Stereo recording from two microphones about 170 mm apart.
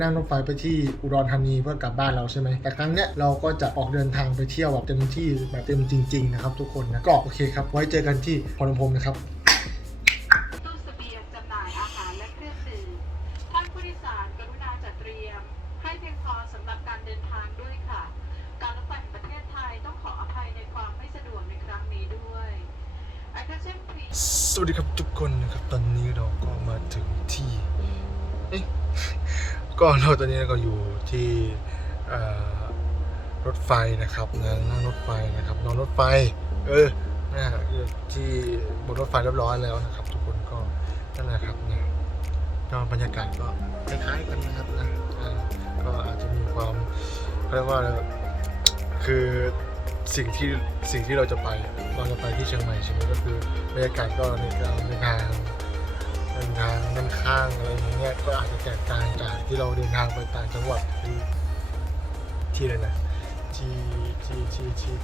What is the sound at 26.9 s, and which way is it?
A man's voice, centre (ahead or behind).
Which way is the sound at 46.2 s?
Centre (ahead or behind).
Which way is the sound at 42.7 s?
5° left (ahead or behind).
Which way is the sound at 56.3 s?
Centre (ahead or behind).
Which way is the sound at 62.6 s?
5° left (ahead or behind).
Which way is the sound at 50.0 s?
5° left (ahead or behind).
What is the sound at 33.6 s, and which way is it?
A man's voice, centre (ahead or behind).